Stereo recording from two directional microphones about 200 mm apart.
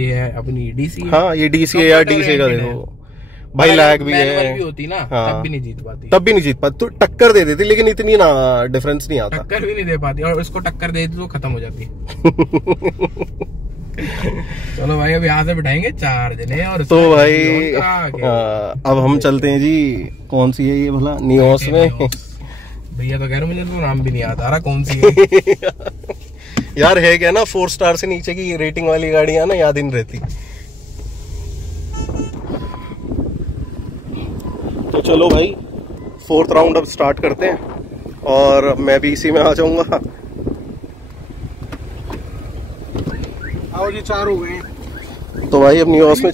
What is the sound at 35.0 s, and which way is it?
Speech, 30° right (ahead or behind).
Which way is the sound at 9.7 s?
45° left (ahead or behind).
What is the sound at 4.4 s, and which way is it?
Speech, 35° left (ahead or behind).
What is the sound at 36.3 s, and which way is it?
Speech, 15° right (ahead or behind).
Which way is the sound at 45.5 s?
20° right (ahead or behind).